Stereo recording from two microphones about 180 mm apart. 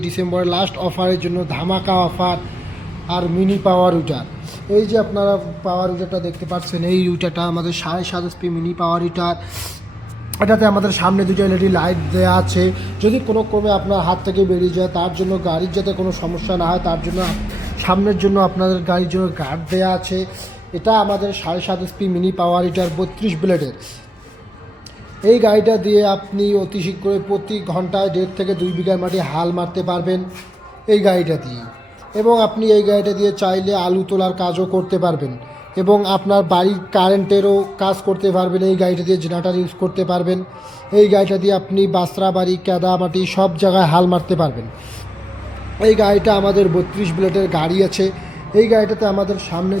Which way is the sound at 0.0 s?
5° right (ahead or behind).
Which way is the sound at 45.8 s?
Centre (ahead or behind).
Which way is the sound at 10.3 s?
10° right (ahead or behind).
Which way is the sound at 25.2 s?
10° right (ahead or behind).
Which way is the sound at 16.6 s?
20° right (ahead or behind).